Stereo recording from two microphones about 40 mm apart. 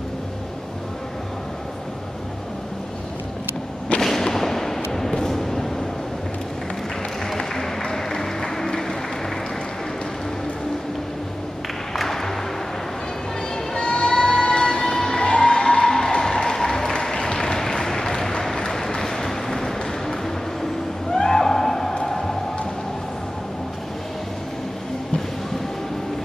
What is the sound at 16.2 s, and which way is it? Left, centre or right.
Applause, centre.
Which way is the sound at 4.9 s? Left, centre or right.
Centre.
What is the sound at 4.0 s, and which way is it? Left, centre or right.
Fireworks, centre.